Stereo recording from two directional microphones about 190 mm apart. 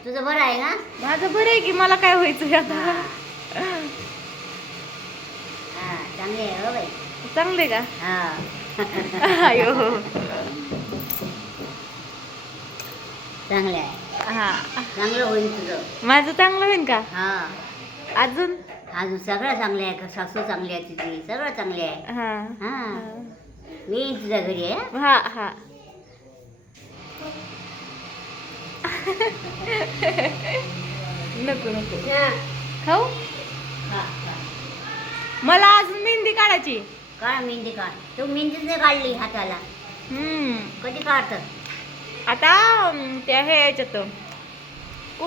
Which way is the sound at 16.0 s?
5° left (ahead or behind).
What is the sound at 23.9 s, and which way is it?
A child's voice, 5° left (ahead or behind).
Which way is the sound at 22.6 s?
10° left (ahead or behind).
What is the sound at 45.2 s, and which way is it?
Speech, 20° left (ahead or behind).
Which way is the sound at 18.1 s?
10° left (ahead or behind).